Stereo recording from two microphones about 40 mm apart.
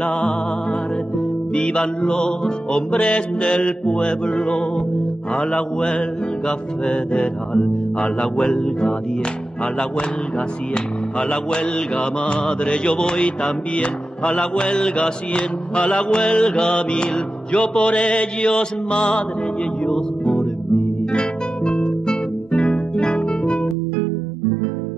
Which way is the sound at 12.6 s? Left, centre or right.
Left.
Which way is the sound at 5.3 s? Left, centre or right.
Left.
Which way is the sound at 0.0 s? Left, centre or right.
Left.